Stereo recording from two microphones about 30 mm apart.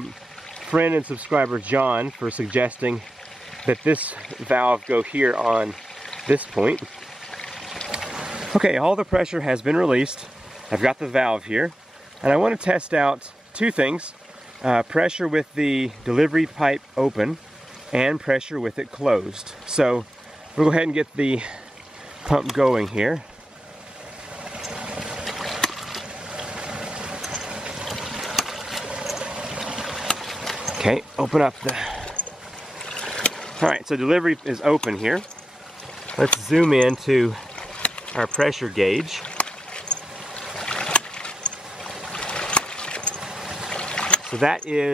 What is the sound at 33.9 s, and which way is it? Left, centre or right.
Speech, centre.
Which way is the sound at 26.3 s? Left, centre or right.
Right.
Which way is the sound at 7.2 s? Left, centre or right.
Centre.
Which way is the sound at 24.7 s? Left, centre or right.
Right.